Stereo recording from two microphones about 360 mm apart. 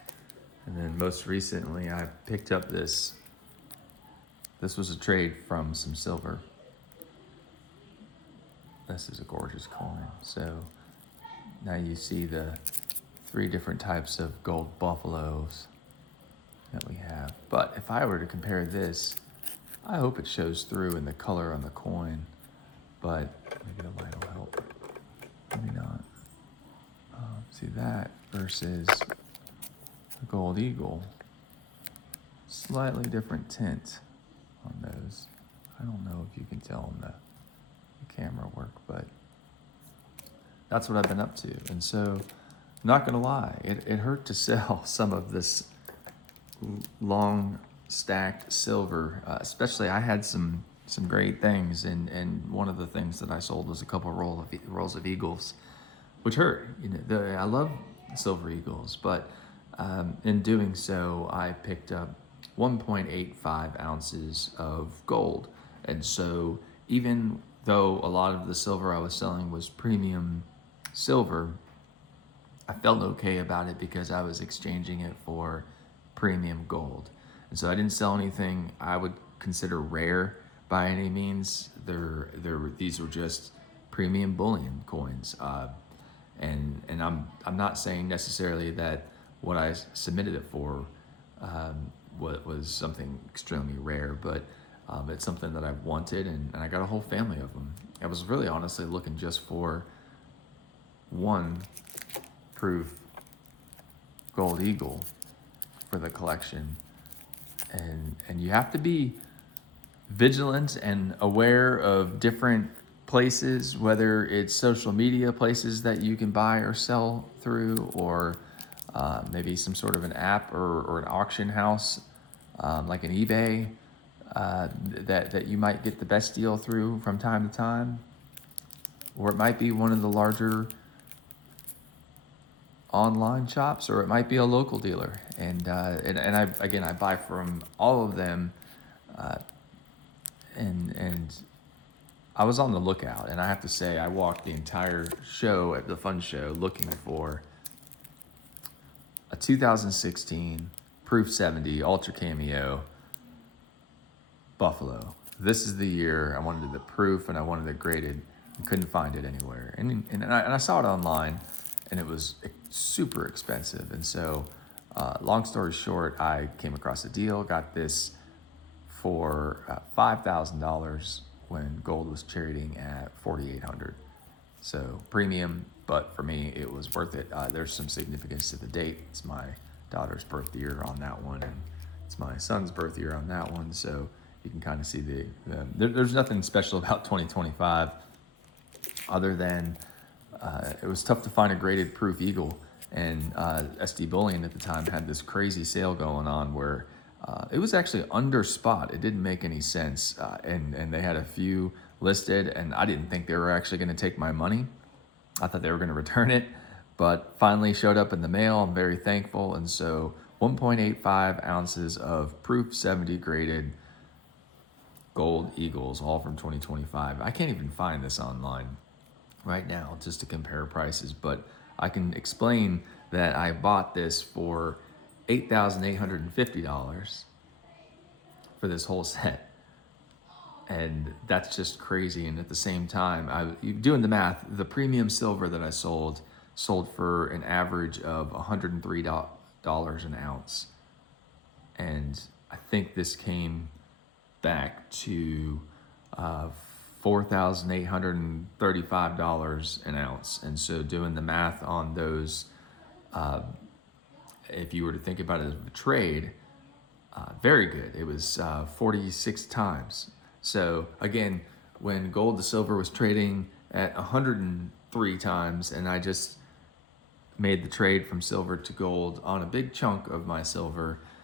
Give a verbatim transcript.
And then most recently, I picked up this. This was a trade from some silver. This is a gorgeous coin. So now you see the three different types of gold buffaloes that we have. But if I were to compare this, I hope it shows through in the color on the coin, but maybe the light will help. Maybe not. Um, see that versus the Gold Eagle. Slightly different tint on those. I don't know if you can tell on the, the camera work, but that's what I've been up to. And so, not gonna lie, it, it hurt to sell some of this long stacked silver, uh, especially I had some some great things, and and one of the things that I sold was a couple of roll of rolls of eagles, which hurt. You know, the, I love silver eagles, but um, in doing so, I picked up one point eight five ounces of gold, and so even though a lot of the silver I was selling was premium silver, I felt okay about it because I was exchanging it for premium gold. And so I didn't sell anything I would consider rare by any means. They're, they're, these were just premium bullion coins. Uh, and and I'm, I'm not saying necessarily that what I submitted it for um, was, was something extremely rare, but um, it's something that I wanted, and, and I got a whole family of them. I was really honestly looking just for one proof Gold Eagle for the collection. And and you have to be vigilant and aware of different places, whether it's social media places that you can buy or sell through, or uh, maybe some sort of an app or, or an auction house um, like an eBay uh, that, that you might get the best deal through from time to time. Or it might be one of the larger online shops, or it might be a local dealer. And uh, and, and I again I buy from all of them, uh, and and I was on the lookout, and I have to say I walked the entire show at the Fun Show looking for a two thousand sixteen Proof seventy Ultra Cameo Buffalo. This is the year I wanted the proof, and I wanted it graded. I couldn't find it anywhere, and and I, and I saw it online, and it was super expensive. And so, uh, long story short, I came across a deal, got this for uh, five thousand dollars when gold was trading at forty-eight hundred dollars. So premium, but for me, it was worth it. Uh, there's some significance to the date. It's my daughter's birth year on that one, and it's my son's birth year on that one. So you can kind of see the, the there, there's nothing special about twenty twenty-five other than Uh, it was tough to find a graded proof Eagle, and uh, S D Bullion at the time had this crazy sale going on where uh, it was actually under spot. It didn't make any sense, uh, and, and they had a few listed, and I didn't think they were actually going to take my money. I thought they were going to return it, but finally showed up in the mail. I'm very thankful, and so one point eight five ounces of Proof seventy graded Gold Eagles, all from twenty twenty-five. I can't even find this online right now just to compare prices, but I can explain that I bought this for eight thousand eight hundred fifty dollars for this whole set, and that's just crazy. And at the same time, I doing the math, the premium silver that I sold sold for an average of one hundred three dollars an ounce, and I think this came back to uh, four thousand eight hundred thirty-five dollars an ounce. And so doing the math on those, uh, if you were to think about it as a trade, uh, very good. It was uh, forty-six times. So again, when gold to silver was trading at one hundred three times, and I just made the trade from silver to gold on a big chunk of my silver,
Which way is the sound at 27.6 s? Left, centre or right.
Centre.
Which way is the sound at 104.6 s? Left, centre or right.
Centre.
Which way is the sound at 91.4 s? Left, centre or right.
Centre.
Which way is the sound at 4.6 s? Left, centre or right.
Centre.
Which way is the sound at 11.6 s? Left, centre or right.
Centre.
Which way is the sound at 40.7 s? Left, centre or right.
Centre.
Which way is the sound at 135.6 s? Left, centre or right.
Centre.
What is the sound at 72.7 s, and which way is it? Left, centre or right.
Speech, centre.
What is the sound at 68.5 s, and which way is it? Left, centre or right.
Speech, centre.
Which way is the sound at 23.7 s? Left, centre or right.
Centre.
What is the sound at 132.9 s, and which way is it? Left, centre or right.
Speech, centre.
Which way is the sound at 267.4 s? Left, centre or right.
Centre.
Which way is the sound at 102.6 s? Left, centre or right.
Centre.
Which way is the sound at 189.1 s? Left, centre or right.
Centre.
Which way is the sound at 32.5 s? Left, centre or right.
Centre.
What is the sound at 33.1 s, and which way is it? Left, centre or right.
Speech, centre.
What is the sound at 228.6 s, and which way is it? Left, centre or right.
Speech, centre.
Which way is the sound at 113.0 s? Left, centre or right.
Centre.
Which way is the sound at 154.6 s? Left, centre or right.
Centre.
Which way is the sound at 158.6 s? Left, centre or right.
Centre.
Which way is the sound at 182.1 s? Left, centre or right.
Centre.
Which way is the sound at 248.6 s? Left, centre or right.
Centre.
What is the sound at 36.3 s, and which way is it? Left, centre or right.
Speech, centre.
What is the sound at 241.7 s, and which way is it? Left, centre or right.
Speech, centre.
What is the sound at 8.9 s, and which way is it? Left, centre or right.
Speech, centre.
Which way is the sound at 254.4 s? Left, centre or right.
Centre.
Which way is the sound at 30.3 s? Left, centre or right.
Centre.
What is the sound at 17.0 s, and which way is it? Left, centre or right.
Speech, centre.